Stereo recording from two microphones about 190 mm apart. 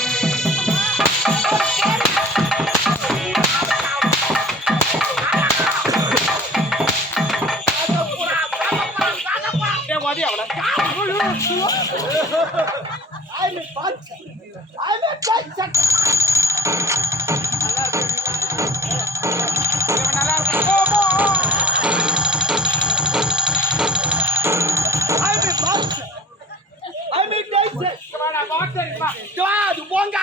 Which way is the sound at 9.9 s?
5° left (ahead or behind).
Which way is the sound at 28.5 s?
15° left (ahead or behind).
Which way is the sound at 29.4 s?
10° right (ahead or behind).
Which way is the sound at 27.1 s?
30° right (ahead or behind).